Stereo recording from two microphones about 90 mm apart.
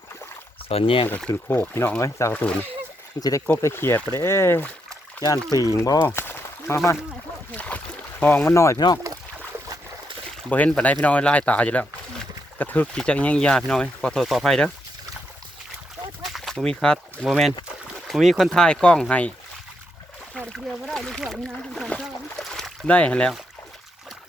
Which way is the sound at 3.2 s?
45° left (ahead or behind).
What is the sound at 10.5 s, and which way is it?
Speech, 15° left (ahead or behind).